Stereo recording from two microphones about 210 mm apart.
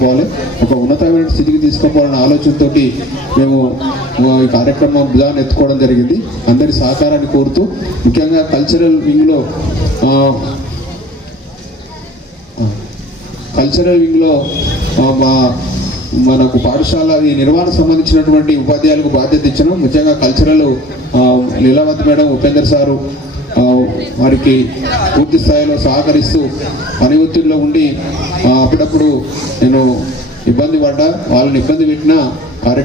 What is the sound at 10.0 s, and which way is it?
A man's voice, 45° left (ahead or behind).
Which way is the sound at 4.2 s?
45° left (ahead or behind).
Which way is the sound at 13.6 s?
45° left (ahead or behind).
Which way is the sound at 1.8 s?
45° left (ahead or behind).